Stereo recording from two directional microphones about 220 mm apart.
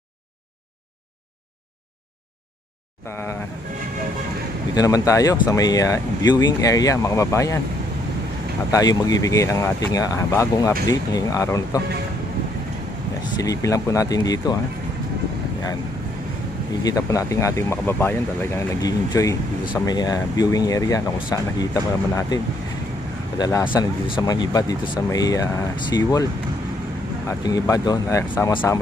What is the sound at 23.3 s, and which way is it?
Speech, 20° left (ahead or behind).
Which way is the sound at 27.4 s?
15° left (ahead or behind).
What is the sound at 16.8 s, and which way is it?
Speech, 15° left (ahead or behind).